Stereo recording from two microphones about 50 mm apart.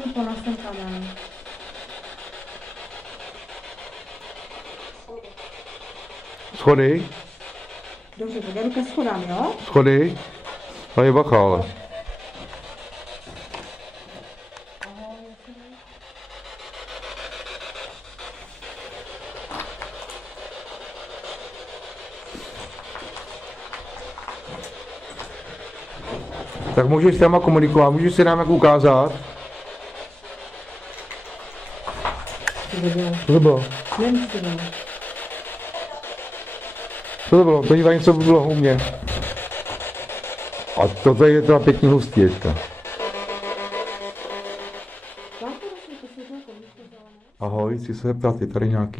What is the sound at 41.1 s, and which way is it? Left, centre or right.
A man's voice, centre.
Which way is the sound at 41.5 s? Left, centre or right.
Right.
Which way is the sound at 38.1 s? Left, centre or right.
Left.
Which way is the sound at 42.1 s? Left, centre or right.
Left.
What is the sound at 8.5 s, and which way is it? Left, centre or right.
Sanding, centre.